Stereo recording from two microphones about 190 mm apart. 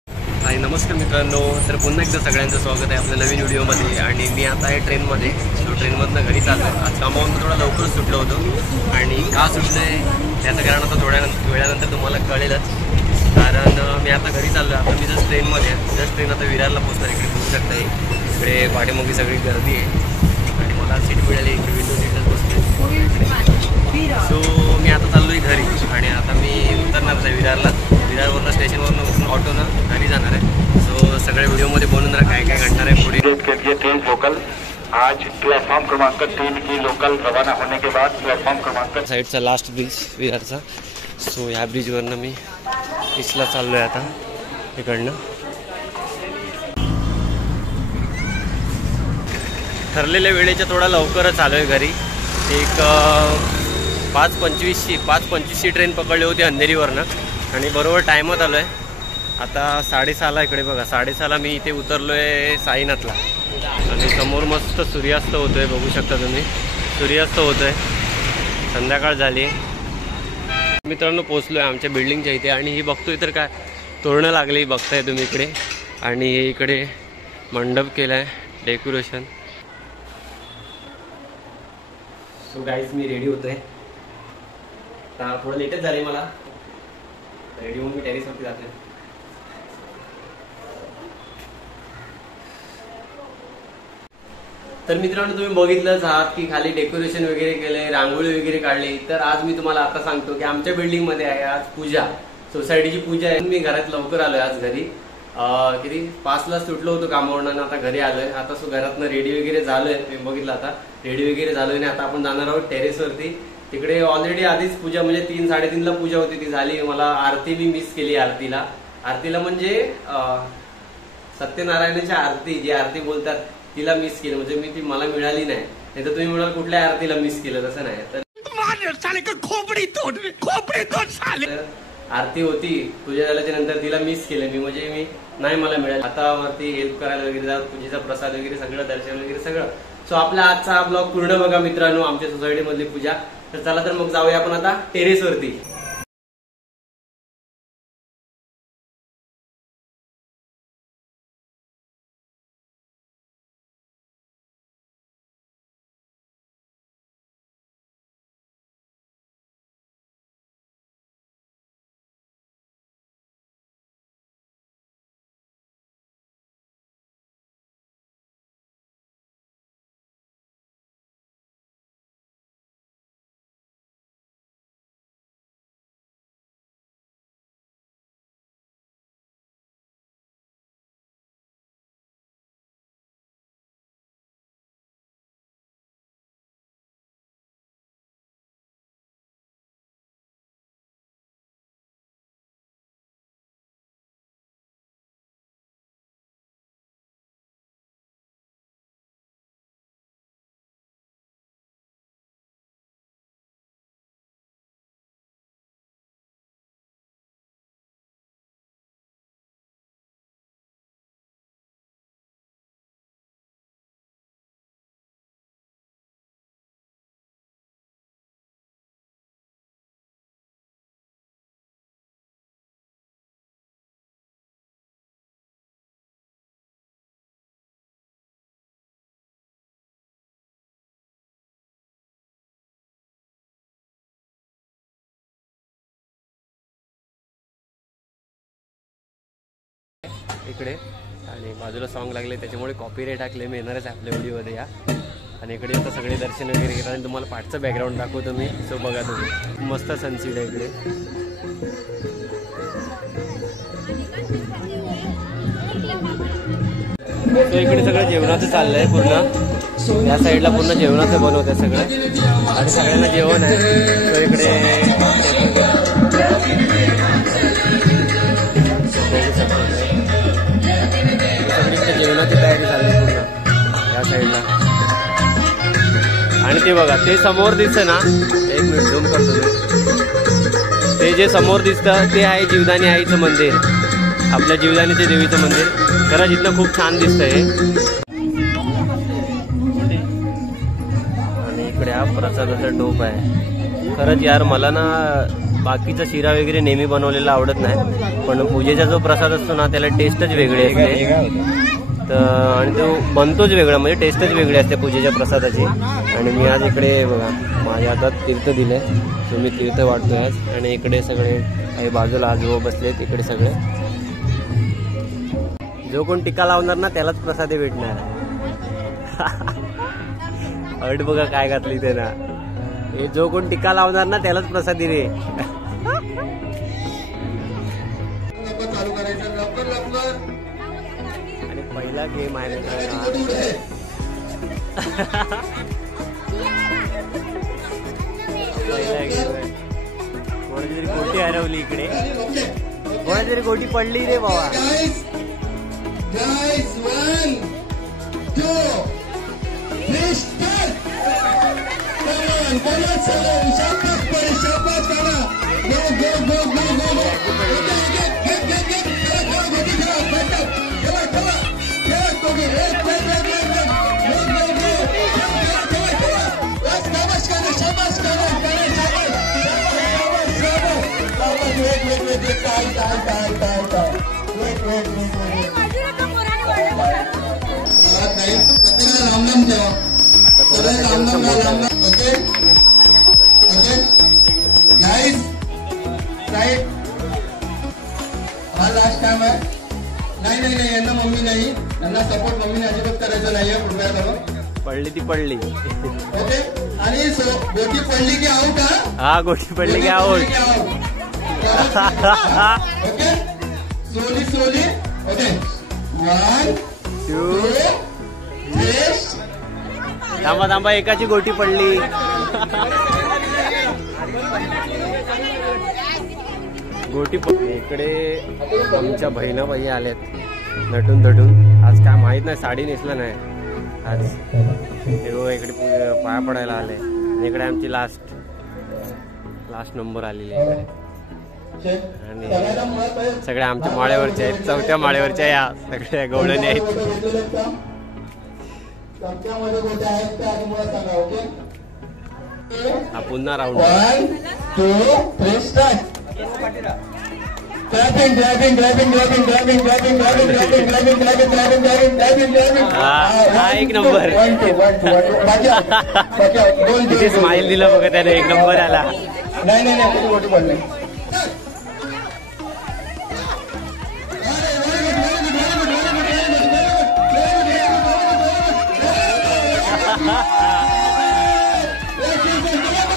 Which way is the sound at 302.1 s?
10° right (ahead or behind).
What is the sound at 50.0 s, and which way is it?
Speech, 5° right (ahead or behind).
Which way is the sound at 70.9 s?
20° right (ahead or behind).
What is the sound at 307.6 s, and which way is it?
Speech, 15° right (ahead or behind).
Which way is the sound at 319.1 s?
15° right (ahead or behind).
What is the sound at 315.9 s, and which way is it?
Speech, 15° right (ahead or behind).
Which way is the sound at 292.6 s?
10° right (ahead or behind).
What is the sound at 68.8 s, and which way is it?
Speech, 10° right (ahead or behind).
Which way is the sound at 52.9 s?
Centre (ahead or behind).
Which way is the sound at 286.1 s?
5° right (ahead or behind).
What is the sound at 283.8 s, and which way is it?
Music, 65° left (ahead or behind).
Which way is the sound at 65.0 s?
10° right (ahead or behind).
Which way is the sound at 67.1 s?
10° right (ahead or behind).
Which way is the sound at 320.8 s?
10° right (ahead or behind).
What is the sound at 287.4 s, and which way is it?
Music, 65° left (ahead or behind).